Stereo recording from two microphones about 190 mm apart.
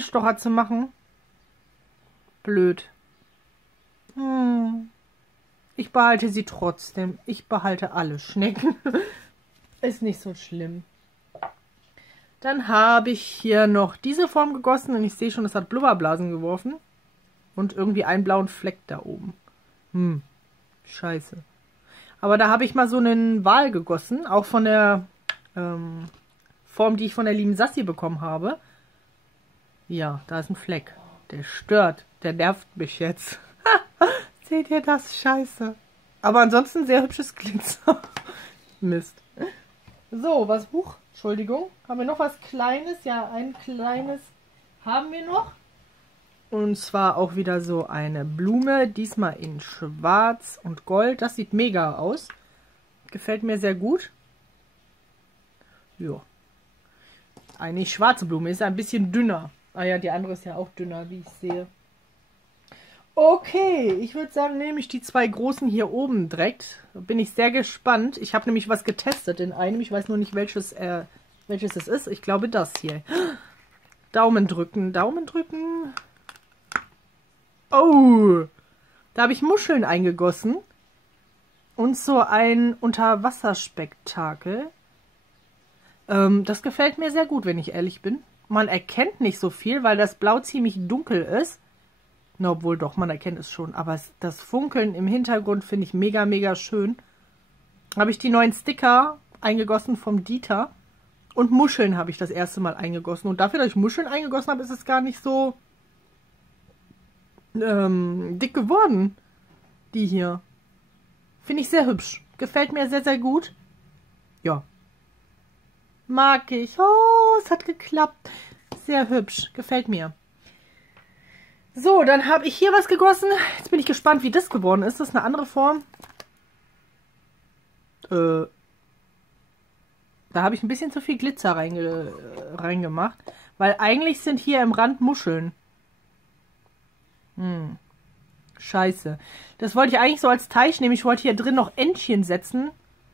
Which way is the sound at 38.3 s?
15° right (ahead or behind).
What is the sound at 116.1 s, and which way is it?
Speech, 10° right (ahead or behind).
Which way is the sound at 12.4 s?
10° right (ahead or behind).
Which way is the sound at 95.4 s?
15° right (ahead or behind).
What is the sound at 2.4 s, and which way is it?
Speech, 10° right (ahead or behind).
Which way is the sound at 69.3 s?
25° right (ahead or behind).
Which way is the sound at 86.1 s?
10° right (ahead or behind).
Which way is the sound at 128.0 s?
15° right (ahead or behind).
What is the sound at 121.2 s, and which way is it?
Speech, 10° right (ahead or behind).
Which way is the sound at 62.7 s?
20° right (ahead or behind).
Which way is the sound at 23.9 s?
10° right (ahead or behind).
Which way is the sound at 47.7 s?
10° right (ahead or behind).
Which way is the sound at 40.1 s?
20° right (ahead or behind).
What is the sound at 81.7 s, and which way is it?
Speech, 15° right (ahead or behind).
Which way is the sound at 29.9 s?
10° right (ahead or behind).